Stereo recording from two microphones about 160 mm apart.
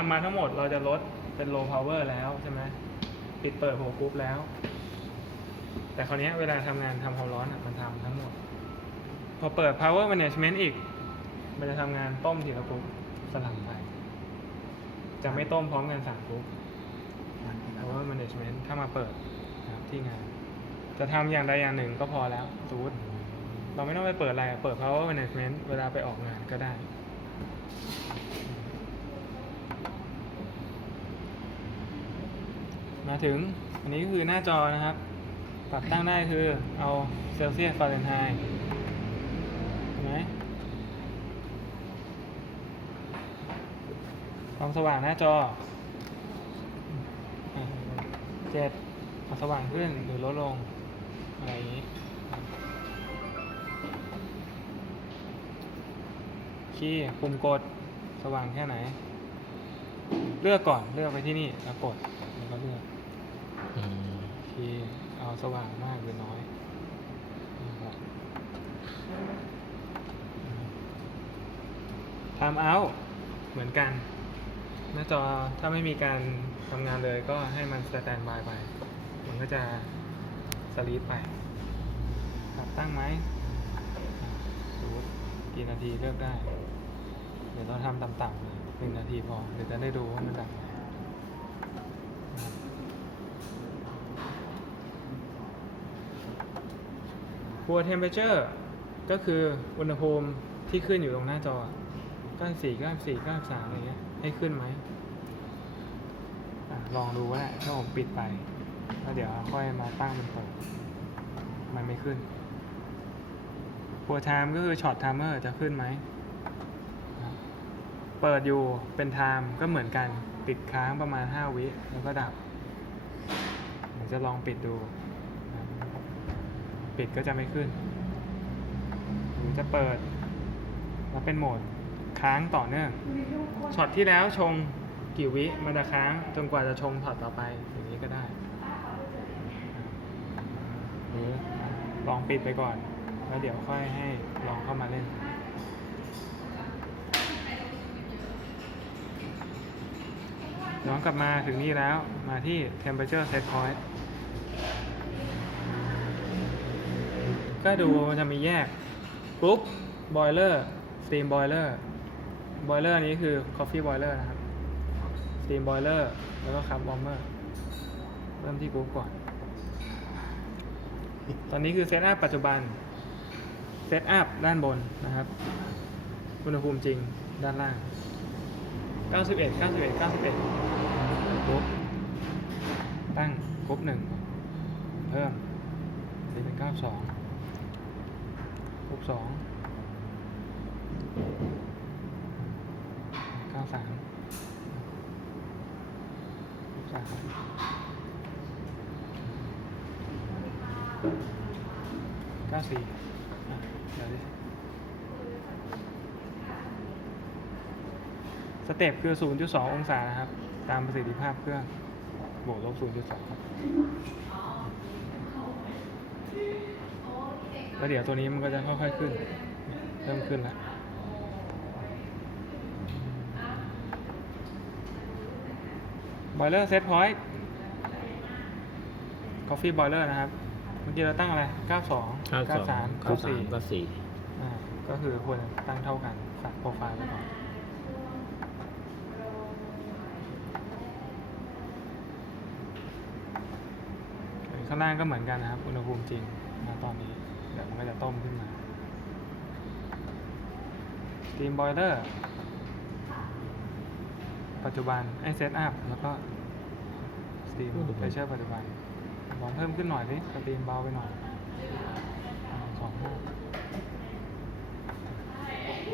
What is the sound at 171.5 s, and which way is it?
Speech, 40° left (ahead or behind).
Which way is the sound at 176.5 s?
40° left (ahead or behind).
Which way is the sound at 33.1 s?
45° left (ahead or behind).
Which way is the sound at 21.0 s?
45° left (ahead or behind).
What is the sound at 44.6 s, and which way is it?
A man's voice, 40° left (ahead or behind).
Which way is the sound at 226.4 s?
55° left (ahead or behind).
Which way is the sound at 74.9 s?
30° left (ahead or behind).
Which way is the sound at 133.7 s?
30° left (ahead or behind).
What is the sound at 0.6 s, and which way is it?
Speech, 35° left (ahead or behind).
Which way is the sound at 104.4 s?
35° left (ahead or behind).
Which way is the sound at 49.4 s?
40° left (ahead or behind).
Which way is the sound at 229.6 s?
45° left (ahead or behind).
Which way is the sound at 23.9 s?
45° left (ahead or behind).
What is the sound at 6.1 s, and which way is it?
Speech, 35° left (ahead or behind).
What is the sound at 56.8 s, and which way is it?
A man's voice, 45° left (ahead or behind).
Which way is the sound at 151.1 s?
45° left (ahead or behind).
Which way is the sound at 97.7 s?
35° left (ahead or behind).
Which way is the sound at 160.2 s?
40° left (ahead or behind).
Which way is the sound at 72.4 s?
45° left (ahead or behind).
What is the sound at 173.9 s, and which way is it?
Speech, 40° left (ahead or behind).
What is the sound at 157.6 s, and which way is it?
Speech, 40° left (ahead or behind).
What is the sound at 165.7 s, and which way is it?
Speech, 40° left (ahead or behind).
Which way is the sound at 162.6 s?
40° left (ahead or behind).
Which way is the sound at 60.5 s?
45° left (ahead or behind).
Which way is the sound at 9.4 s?
40° left (ahead or behind).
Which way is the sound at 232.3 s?
30° left (ahead or behind).